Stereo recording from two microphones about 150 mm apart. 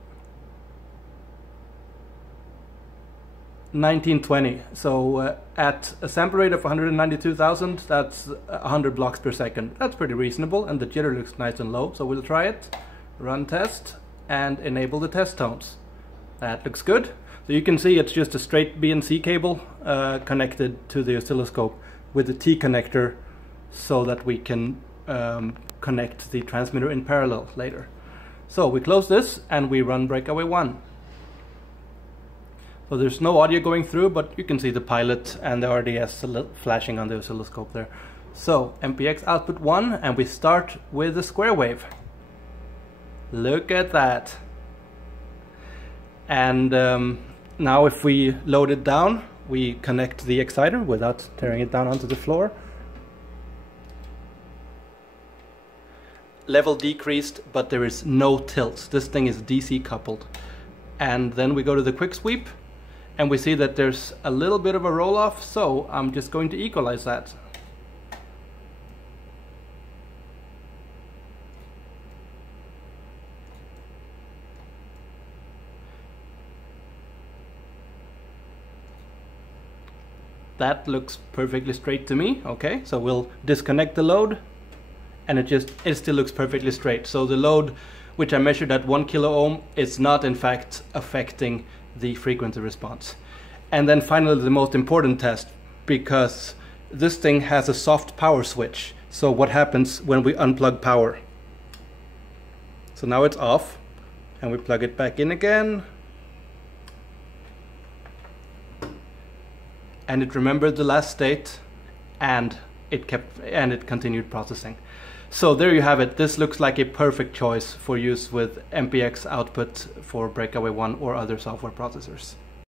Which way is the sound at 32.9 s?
10° left (ahead or behind).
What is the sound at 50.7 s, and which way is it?
Speech, 15° right (ahead or behind).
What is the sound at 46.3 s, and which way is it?
Speech, 10° left (ahead or behind).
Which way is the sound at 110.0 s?
Centre (ahead or behind).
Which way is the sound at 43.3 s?
10° left (ahead or behind).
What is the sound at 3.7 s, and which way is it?
Speech, 15° left (ahead or behind).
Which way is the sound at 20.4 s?
10° left (ahead or behind).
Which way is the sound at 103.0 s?
Centre (ahead or behind).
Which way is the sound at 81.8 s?
10° left (ahead or behind).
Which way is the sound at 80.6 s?
5° left (ahead or behind).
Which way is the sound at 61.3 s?
5° left (ahead or behind).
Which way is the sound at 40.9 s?
15° left (ahead or behind).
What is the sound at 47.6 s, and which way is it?
Speech, 10° right (ahead or behind).